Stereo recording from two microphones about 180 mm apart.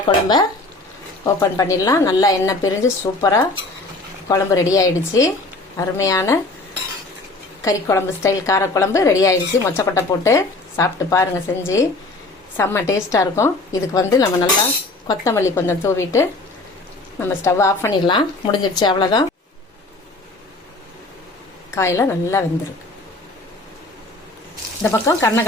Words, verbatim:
குழம்ப ஓப்பன் பண்ணிடலாம். நல்லா எண்ணெய் பிரிஞ்சு சூப்பராக குழம்பு ரெடி ஆயிடுச்சு. அருமையான கறி குழம்பு ஸ்டைல் காரக்குழம்பு ரெடி ஆயிடுச்சு. மொச்சக்கொட்டை போட்டு சாப்பிட்டு பாருங்கள், செஞ்சு செம்ம டேஸ்ட்டாக இருக்கும். இதுக்கு வந்து நம்ம நல்லா கொத்தமல்லி கொஞ்சம் தூவிட்டு நம்ம ஸ்டவ் ஆஃப் பண்ணிடலாம். முடிஞ்சிடுச்சு, அவ்வளோதான். காயெல்லாம் நல்லா வெந்துருக்கு. இந்த பக்கம் கண்ண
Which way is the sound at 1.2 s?
20° left (ahead or behind).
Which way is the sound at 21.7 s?
15° left (ahead or behind).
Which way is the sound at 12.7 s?
15° left (ahead or behind).